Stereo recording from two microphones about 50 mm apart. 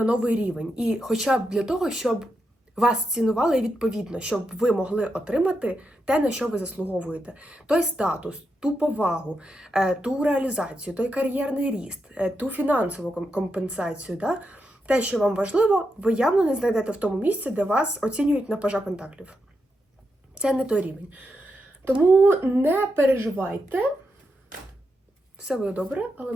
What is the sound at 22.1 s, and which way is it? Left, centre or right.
Speech, right.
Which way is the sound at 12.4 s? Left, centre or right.
Right.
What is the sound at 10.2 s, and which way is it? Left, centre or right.
A woman's voice, right.